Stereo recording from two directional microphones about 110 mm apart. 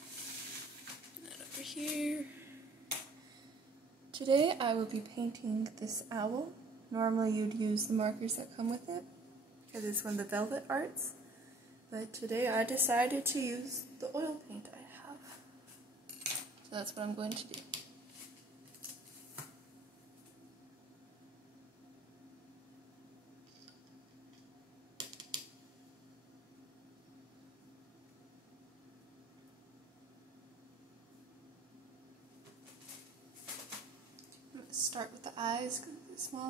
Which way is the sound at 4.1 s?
50° right (ahead or behind).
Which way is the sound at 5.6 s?
35° right (ahead or behind).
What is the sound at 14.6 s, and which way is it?
Whispering, 15° right (ahead or behind).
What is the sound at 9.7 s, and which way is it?
Speech, 15° right (ahead or behind).